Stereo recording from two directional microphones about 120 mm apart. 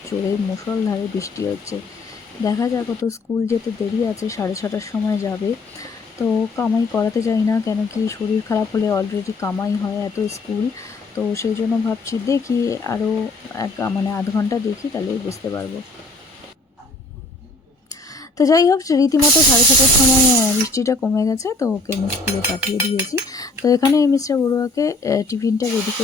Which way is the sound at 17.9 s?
30° left (ahead or behind).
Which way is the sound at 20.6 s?
25° left (ahead or behind).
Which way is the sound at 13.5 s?
25° left (ahead or behind).